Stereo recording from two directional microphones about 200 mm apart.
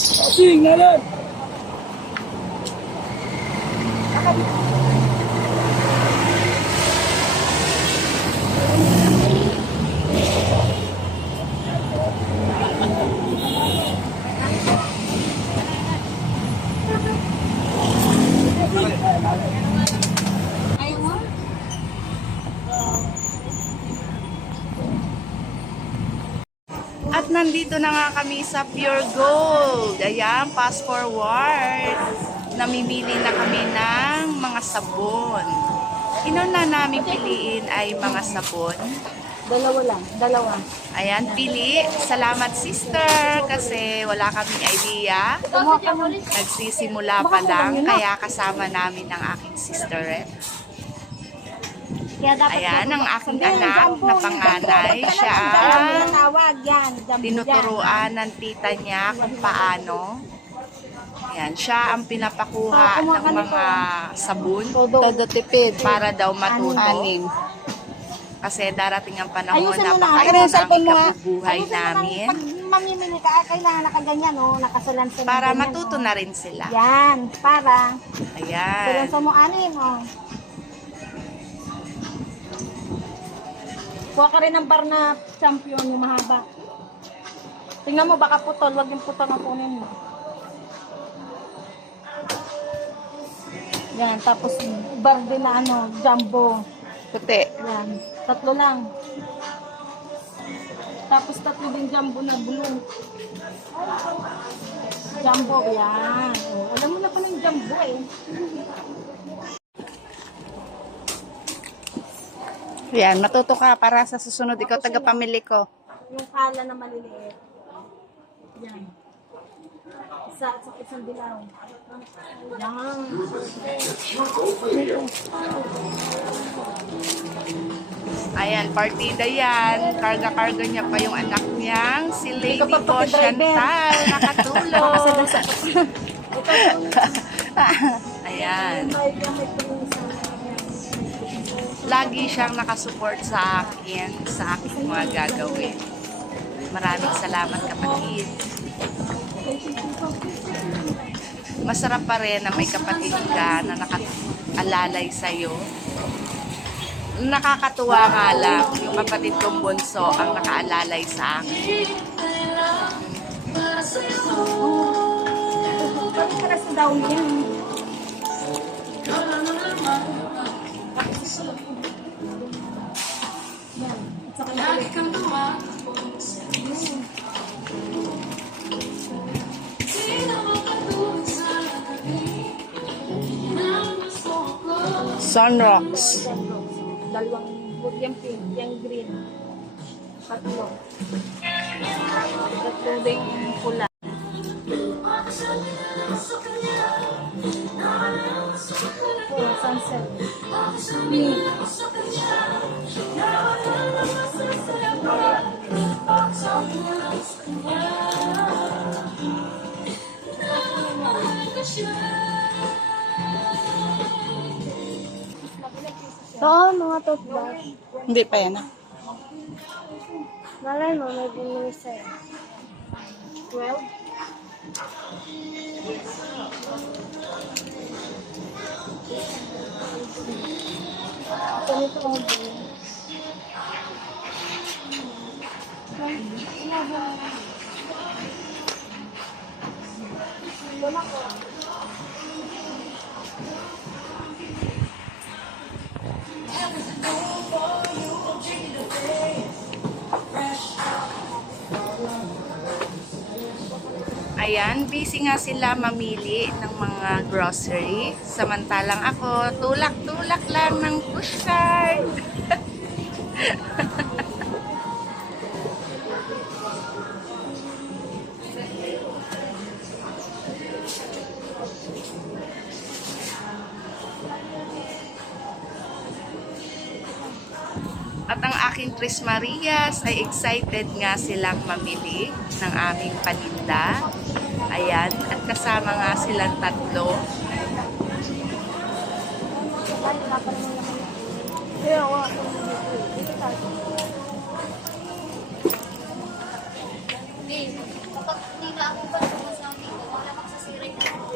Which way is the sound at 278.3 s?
Centre (ahead or behind).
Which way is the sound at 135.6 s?
15° left (ahead or behind).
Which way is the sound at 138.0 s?
Centre (ahead or behind).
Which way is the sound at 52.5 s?
Centre (ahead or behind).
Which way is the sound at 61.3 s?
Centre (ahead or behind).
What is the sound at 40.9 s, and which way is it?
Speech, centre (ahead or behind).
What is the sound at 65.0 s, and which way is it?
Speech, 30° left (ahead or behind).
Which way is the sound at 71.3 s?
Centre (ahead or behind).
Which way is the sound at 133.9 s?
40° left (ahead or behind).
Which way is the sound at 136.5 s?
45° left (ahead or behind).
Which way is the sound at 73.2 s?
20° left (ahead or behind).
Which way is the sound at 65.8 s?
Centre (ahead or behind).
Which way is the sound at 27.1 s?
Centre (ahead or behind).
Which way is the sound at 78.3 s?
Centre (ahead or behind).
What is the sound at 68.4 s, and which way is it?
Speech, centre (ahead or behind).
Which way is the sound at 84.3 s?
35° left (ahead or behind).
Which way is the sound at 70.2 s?
30° left (ahead or behind).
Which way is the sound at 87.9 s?
25° left (ahead or behind).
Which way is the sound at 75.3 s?
Centre (ahead or behind).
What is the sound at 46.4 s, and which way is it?
Speech, centre (ahead or behind).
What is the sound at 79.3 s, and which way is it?
Speech, 25° left (ahead or behind).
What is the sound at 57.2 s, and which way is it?
Speech, centre (ahead or behind).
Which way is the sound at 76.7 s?
20° left (ahead or behind).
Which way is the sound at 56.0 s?
30° left (ahead or behind).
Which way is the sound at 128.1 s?
Centre (ahead or behind).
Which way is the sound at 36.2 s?
Centre (ahead or behind).